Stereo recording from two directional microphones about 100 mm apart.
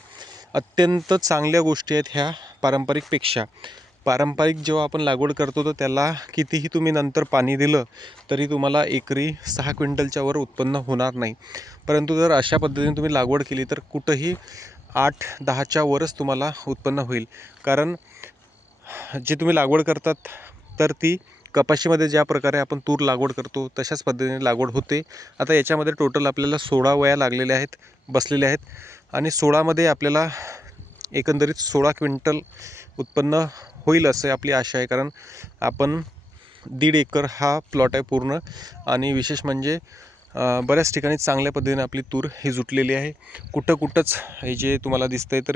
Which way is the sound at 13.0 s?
40° right (ahead or behind).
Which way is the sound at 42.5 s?
15° right (ahead or behind).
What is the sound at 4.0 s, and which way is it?
Speech, 40° right (ahead or behind).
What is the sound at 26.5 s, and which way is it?
Speech, 50° right (ahead or behind).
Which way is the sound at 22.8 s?
40° right (ahead or behind).